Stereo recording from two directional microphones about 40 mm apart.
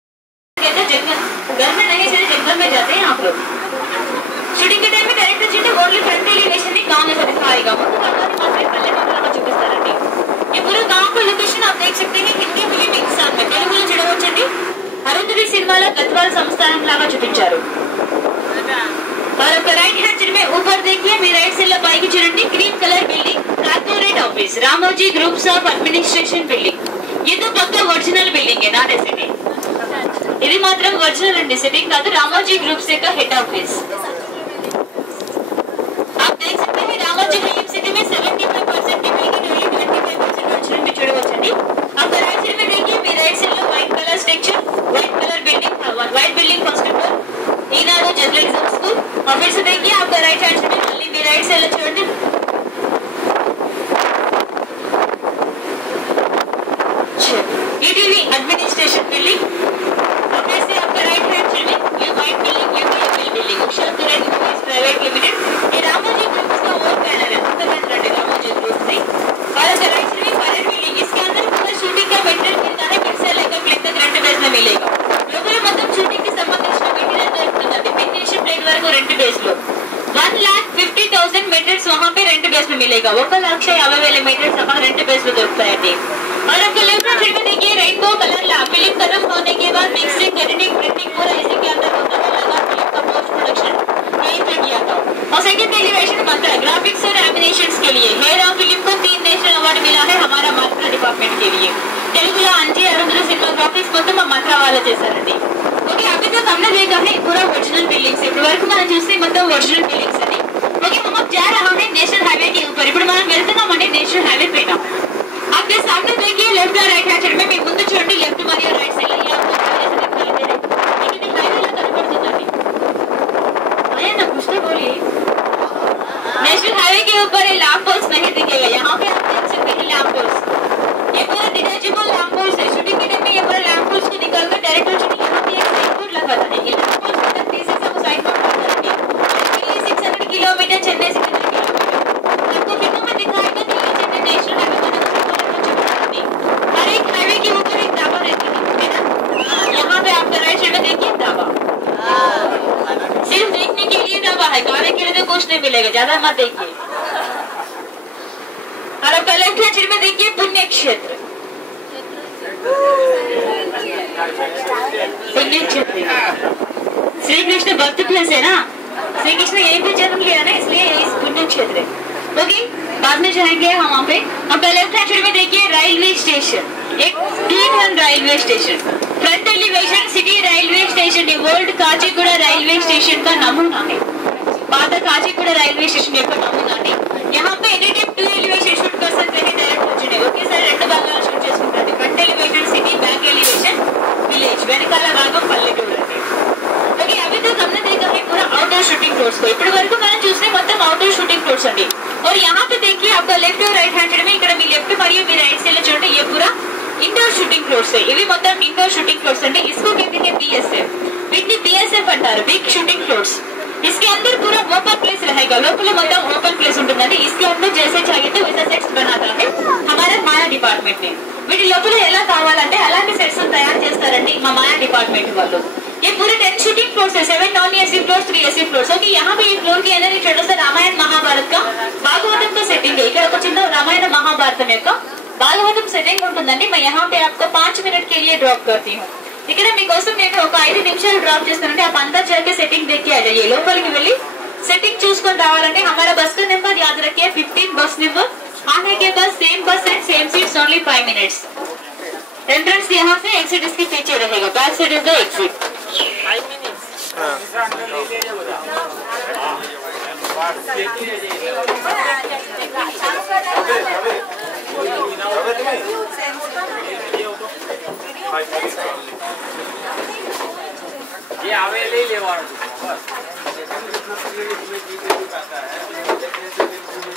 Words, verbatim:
घर में नहीं चले जंगल में जाते हैं आप लोग। शूटिंग के टाइम में डायरेक्टर जी ने ओनली फ्रंट एलिवेशन में गांव में दिखाएगा, वो तो मात्र पल्ले पल्ले చూపిస్తారండి। ये पूरा गांव का लोकेशन आप देख सकते हैं। हिंदी फिल्म एक साथ में తెలుగులో చూడవచ్చండి। అరుంధతి సినిమాలో గద్వాల్ సంస్థానం లాగా చూపించారు। और आपका राइट हैंड साइड में ऊपर देखिए, मेरे राइट साइड में bike चुनंడి, green colour building corporate office Ramoji groups of administration building. ये तो पक्का ओरिजिनल बिल्डिंग है ना रेसिपी, ఇది మాత్రం ఒరిజినల్ అండి, సెట్టింగ్ కాదు। రామోజీ గ్రూప్స్ యొక్క हेड ऑफिस आप देख सकते हैं। रामोजी फिल्म सिटी में पचहत्तर परसेंट बिल्डिंग है, पच्चीस परसेंट ओरिजिनल भी చూడవచ్చండి। अब राइट साइड में देखिए, मेरे राइट साइड में white colour structure, white colour building, white building first floor ఈనాడు జర్నలిజం स्कूल। और फिर से देखिए आपका राइट हैंड साइड में मल्ली मेरे राइट साइड में చూడండి, ईटीवी एडमिनिस्ट्रेशन बिल्डिंग। मिलेगा ఒక లక్ష యాభై వేల मीटर्स अपन रेंट बेस पे दొరుకుతా है। और आपके लेफ्ट साइड में देखिए रेनबो कलर ला फिल्म खत्म होने के बाद मिक्सिंग एडिटिंग प्रिंटिंग पूरा इसी के अंदर होता है। लगा फिल्म का पोस्ट प्रोडक्शन यहीं पे किया था। और सेकंड एलिवेशन बनता है ग्राफिक्स और एनिमेशंस के लिए। हेयर ऑफ फिल्म को तीन नेशनल अवार्ड मिला है हमारा मात्रा डिपार्टमेंट के लिए। తెలుగులో अंजी अरुंधति सिनेमा ग्राफिक्स మొత్తం మాత్రా వాళ్ళే చేశారండి। ओके अभी तक हमने देखा है पूरा ओरिजिनल बिल्डिंग्स, ఇప్పుడు వరకు మనం చూస్తే మొత్తం ओरिजिनल बिल्डिंग्स అండి। ओके हम अब जा रहे हैं नेशनल हाईवे के ऊपर। ఇప్పుడు మనం వెళ్తున్నామండి నేషనల్ హైవే పైన। आपके सामने देखिए लेफ्ट और राइट हैंड साइड में, మీ ముందు చూడండి లెఫ్ట్ మరియు రైట్ సైడ్ లో ये आपको हाईवे से दिखाई दे रहा है। ఇది हाईवे ला కనబడుతుందండి। आया ना कुछ तो बोलिए। नेशनल हाईवे के ऊपर ये लैंप पोल्स नहीं दिखेगा, यहाँ पे आप देख सकते हैं लैंप पोल्स। ये पूरा डिटेचेबल लैंप पोल्स है। शूटिंग के टाइम में ये पूरा लैंप पोल्स को निकालकर डायरेक्टर जी ने यहाँ पे एक साइन बोर्ड लगा था। ये लैंप पोल्स मतलब तीस से साइन बोर्ड लगा था। छह सौ किलोमीटर चेन्नई से आपको फिल्मों में दिखाएगा कि ये चेन्नई नेशनल हाईवे बना है। हर एक हाईवे के ऊपर एक ढाबा रहती है ना, यहाँ पे आपका राइट साइड में देखिए ढाबा, सिर्फ देखने के लिए ढाबा है, खाने के लिए तो कुछ नहीं मिलेगा, ज्यादा मत देखिए। और आपका लेफ्ट हैंड साइड में देखिए पुण्य क्षेत्र, पुण्य क्षेत्र श्री कृष्ण भक्त प्लेस है ना, श्री कृष्ण यही पे जन्म लिया ना, इसलिए इस पुण्य क्षेत्र है। ओके बाद में जाएंगे हम वहाँ पे। अब लेफ्ट हैंड साइड में देखिए रेलवे स्टेशन, एक तीन one railway station. Front elevation city railway station है, ओल्ड काचीगुड़ा रेलवे स्टेशन का नमूना है। पाता काचीगुड़ा रेलवे स्टेशन का नमूना है। यहाँ पे any time to elevation shoot कर सकते हैं डायरेक्ट चुने। ओके सर రెండు భాగాలు షూట్ చేసుకుంటారు। Front elevation city, back elevation village, వెనకాల భాగం పల్లెటూరు అంటే। ओके अभी तक हमने देखा है पूरा आउटडोर शूटिंग फ्लोर्स को। ఇప్పుడు వరకు మనం చూస్తే మొత్తం आउटडोर शूटिंग फ्लोर्स అండి। और यहाँ पे देखिए आपका लेफ्ट और राइट हैंड साइड में ఇక్కడ మీ లెఫ్ట్ మరియు మీ రైట్ సైడ్ లో చూడండి ये पूरा इंडोर शूटिंग फ्लोर्स है। ఇవి మొత్తం इंडोर शूटिंग फ्लोर्स అండి। इसको कहते हैं बीएसएफ, వీటిని बीएसएफ అంటారు, बिग शूटिंग फ्लोर्स। इसके अंदर पूरा ओपन प्लेस रहेगा, लोकल మొత్తం ओपन प्लेस ఉంటుందండి। इसके अंदर जैसे चाहिए तो वैसा सेट्स बनाता है हमारा माया डिपार्टमेंट ने। వీటి లోపల ఎలా కావాలంటే అలాంటి సెట్స్ తయారు చేస్తారండి మా మాया डिपार्टमेंट వాళ్ళు। ये पूरे टेन शूटिंग फ्लोर्स है, seven non AC floors, three AC floors. Okay यहाँ पे ये फ्लोर के अंदर एक छोटा सा रामायण महाभारत का भागवतम का सेटिंग है। ఇక్కడ ఒక చిన్న రామాయణ మహాభారతం యొక్క భాగవతం సెట్టింగ్ ఉంటుందండి। मैं यहाँ पे आपको पाँच मिनट के लिए ड्रॉप करती हूँ। ఇక్కడ మీకోసం నేను ఒక ఐదు నిమిషాలు డ్రాప్ చేస్తానంటే आप अंदर जाके सेटिंग देख के आ जाइए। లోపలికి వెళ్ళి सेटिंग చూసుకొని రావాలంటే हमारा बस का नंबर याद रखिए फिफ्टीन बस नंबर। आने के बाद सेम बस and same seats only five minutes. Entrance यहाँ से एग्जिट इसके पीछे रहेगा, back side is the exit. ये आवे ले ले वाला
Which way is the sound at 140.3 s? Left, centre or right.
Left.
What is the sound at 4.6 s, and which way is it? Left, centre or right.
Speech, left.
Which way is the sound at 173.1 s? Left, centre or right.
Left.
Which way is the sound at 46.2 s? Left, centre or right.
Left.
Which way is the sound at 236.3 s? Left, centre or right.
Left.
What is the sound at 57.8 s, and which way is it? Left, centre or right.
Vehicle, left.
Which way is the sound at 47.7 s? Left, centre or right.
Left.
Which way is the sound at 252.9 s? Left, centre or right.
Left.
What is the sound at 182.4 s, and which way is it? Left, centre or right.
A woman's voice, left.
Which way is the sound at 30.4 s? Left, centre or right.
Left.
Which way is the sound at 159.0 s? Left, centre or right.
Left.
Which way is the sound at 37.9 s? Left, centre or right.
Left.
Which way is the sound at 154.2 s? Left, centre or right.
Left.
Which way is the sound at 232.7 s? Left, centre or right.
Left.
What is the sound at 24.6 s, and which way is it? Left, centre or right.
Speech, left.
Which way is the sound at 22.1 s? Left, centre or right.
Left.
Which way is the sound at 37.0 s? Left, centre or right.
Centre.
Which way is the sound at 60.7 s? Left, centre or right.
Left.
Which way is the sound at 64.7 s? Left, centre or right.
Left.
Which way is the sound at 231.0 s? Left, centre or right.
Left.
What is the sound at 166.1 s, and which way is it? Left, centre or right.
Speech, right.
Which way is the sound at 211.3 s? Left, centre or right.
Left.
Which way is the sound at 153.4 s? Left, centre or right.
Left.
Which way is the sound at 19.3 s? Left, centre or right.
Left.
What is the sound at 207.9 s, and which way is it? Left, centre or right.
A woman's voice, left.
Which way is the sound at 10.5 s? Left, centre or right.
Left.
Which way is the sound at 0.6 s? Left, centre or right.
Left.